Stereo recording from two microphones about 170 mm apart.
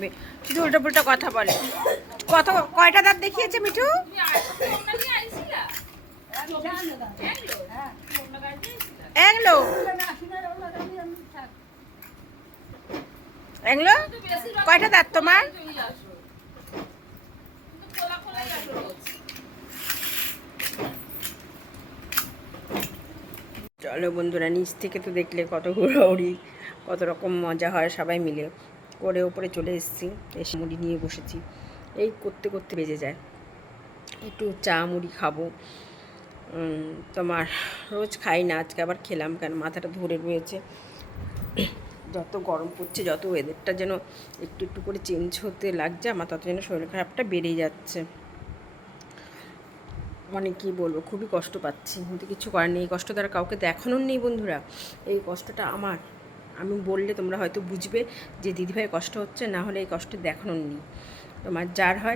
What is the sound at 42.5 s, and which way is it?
Speech, centre (ahead or behind).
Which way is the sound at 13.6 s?
10° left (ahead or behind).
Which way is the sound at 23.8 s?
Centre (ahead or behind).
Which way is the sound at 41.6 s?
30° left (ahead or behind).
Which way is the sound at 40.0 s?
10° left (ahead or behind).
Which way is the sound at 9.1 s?
15° left (ahead or behind).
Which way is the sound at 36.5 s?
5° left (ahead or behind).